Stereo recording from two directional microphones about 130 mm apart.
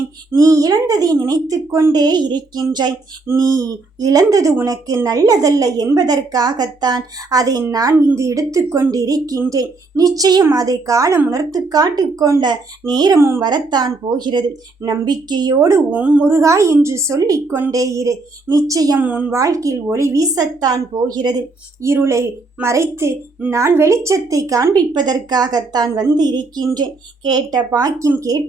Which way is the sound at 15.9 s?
10° right (ahead or behind).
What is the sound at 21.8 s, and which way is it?
A woman's voice, 20° right (ahead or behind).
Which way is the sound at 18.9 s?
15° right (ahead or behind).